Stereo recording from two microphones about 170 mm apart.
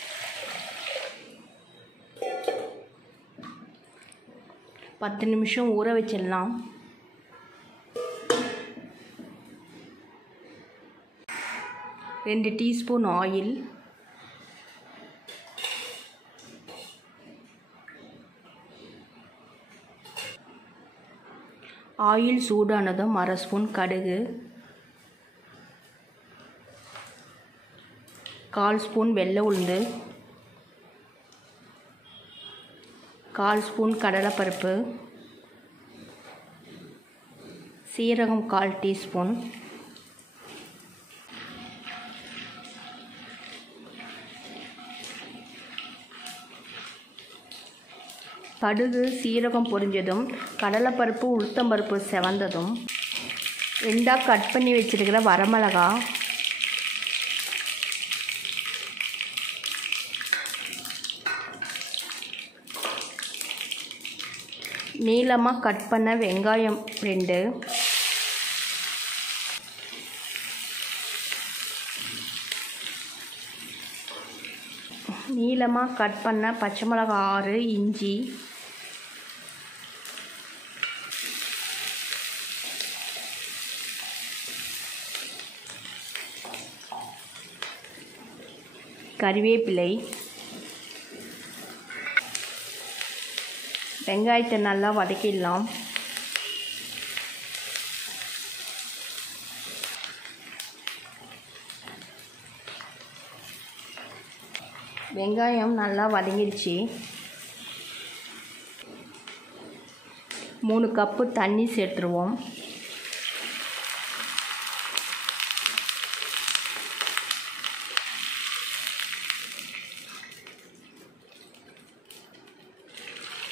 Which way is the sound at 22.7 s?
Centre (ahead or behind).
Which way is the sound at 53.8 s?
10° right (ahead or behind).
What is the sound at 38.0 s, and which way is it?
A woman's voice, centre (ahead or behind).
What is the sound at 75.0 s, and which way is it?
Speech, 10° left (ahead or behind).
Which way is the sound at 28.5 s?
Centre (ahead or behind).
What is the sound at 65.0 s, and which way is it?
Speech, centre (ahead or behind).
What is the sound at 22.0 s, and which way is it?
Speech, 20° right (ahead or behind).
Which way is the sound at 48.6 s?
Centre (ahead or behind).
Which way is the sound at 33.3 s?
Centre (ahead or behind).